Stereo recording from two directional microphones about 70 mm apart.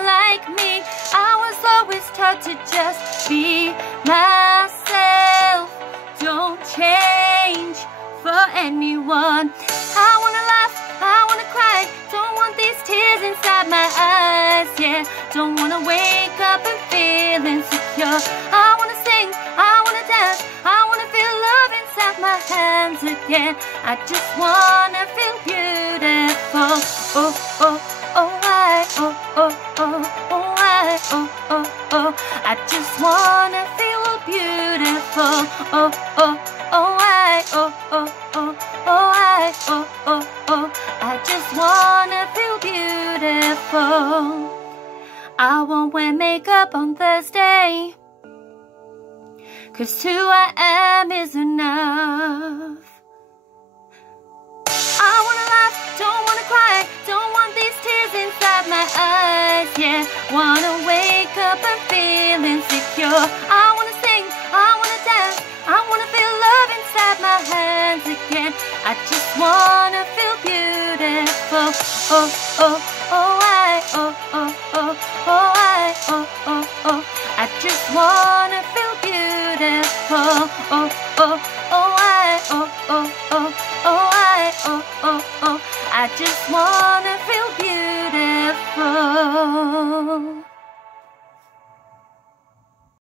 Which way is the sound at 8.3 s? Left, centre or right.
Centre.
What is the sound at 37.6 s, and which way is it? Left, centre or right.
Music, left.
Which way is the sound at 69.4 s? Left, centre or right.
Left.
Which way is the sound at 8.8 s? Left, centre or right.
Centre.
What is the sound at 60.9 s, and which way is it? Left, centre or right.
Music, left.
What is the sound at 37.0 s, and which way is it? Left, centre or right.
Female singing, left.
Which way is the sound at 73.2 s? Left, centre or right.
Left.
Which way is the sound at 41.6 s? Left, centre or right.
Centre.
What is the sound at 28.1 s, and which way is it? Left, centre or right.
Music, left.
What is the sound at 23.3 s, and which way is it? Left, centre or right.
Music, left.